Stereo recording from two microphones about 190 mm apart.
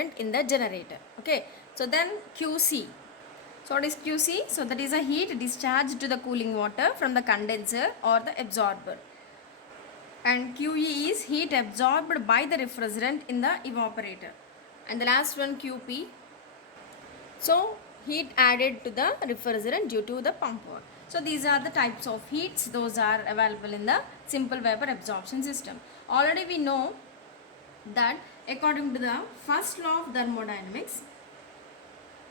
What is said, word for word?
in the generator. Okay, so then Q C. So what is Q C? So that is a heat discharged to the cooling water from the condenser or the absorber. And Q E is heat absorbed by the refrigerant in the evaporator. And the last one, Q P. So heat added to the refrigerant due to the pump work. So these are the types of heats. Those are available in the simple vapor absorption system. Already we know that according to the first law of thermodynamics,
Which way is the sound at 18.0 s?
50° left (ahead or behind).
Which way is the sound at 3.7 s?
65° left (ahead or behind).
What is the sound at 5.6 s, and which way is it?
A woman's voice, 65° left (ahead or behind).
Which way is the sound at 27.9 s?
65° left (ahead or behind).